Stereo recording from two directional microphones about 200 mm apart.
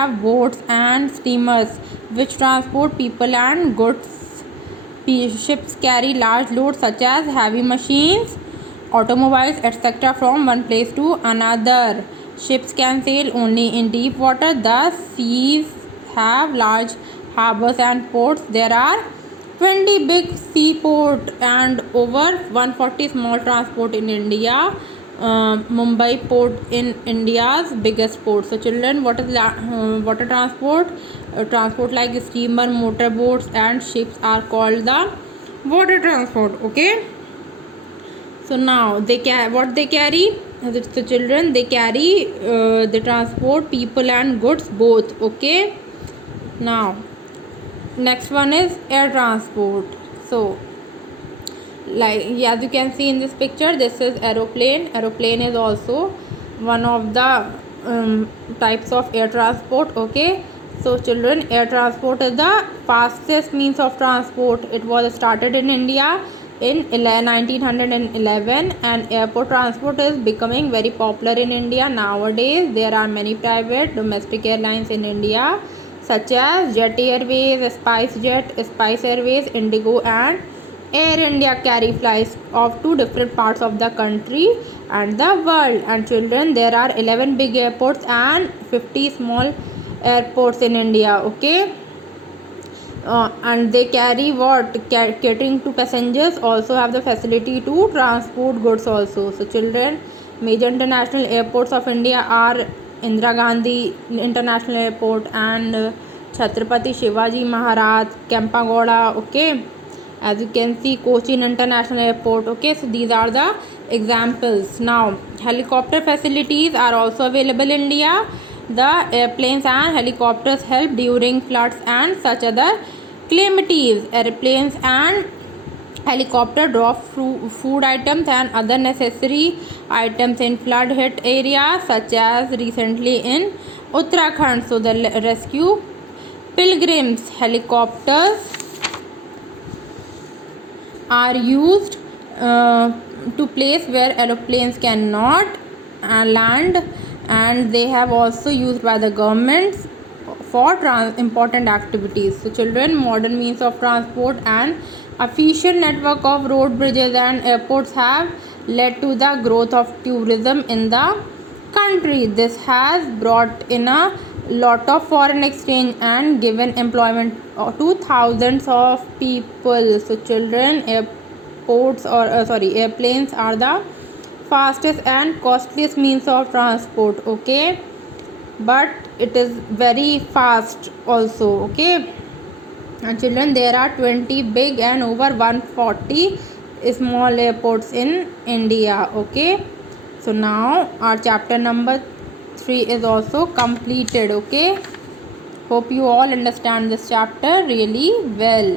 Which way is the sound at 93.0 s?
15° right (ahead or behind).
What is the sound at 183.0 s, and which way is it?
A woman's voice, 15° right (ahead or behind).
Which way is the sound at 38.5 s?
30° right (ahead or behind).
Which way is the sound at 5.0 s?
25° right (ahead or behind).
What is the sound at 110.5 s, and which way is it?
A woman's voice, 20° right (ahead or behind).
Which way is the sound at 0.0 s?
25° right (ahead or behind).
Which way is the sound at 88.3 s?
15° right (ahead or behind).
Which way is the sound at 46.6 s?
25° right (ahead or behind).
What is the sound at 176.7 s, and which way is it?
A woman's voice, 15° right (ahead or behind).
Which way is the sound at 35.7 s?
40° right (ahead or behind).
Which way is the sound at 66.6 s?
20° right (ahead or behind).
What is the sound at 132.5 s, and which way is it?
A woman's voice, 25° right (ahead or behind).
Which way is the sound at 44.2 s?
25° right (ahead or behind).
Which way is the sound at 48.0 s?
25° right (ahead or behind).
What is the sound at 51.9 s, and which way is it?
A woman's voice, 25° right (ahead or behind).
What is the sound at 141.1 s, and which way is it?
A woman's voice, 20° right (ahead or behind).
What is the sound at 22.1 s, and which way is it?
Speech, 25° right (ahead or behind).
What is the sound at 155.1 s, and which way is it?
A woman's voice, 20° right (ahead or behind).